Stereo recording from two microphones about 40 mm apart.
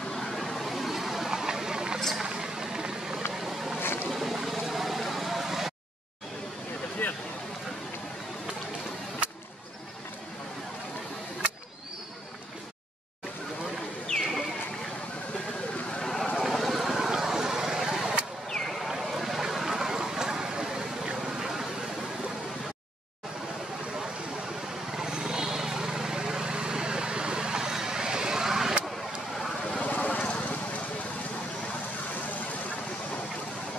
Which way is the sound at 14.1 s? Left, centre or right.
Left.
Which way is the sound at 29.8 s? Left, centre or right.
Left.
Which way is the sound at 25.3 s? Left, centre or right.
Centre.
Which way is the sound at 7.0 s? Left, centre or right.
Left.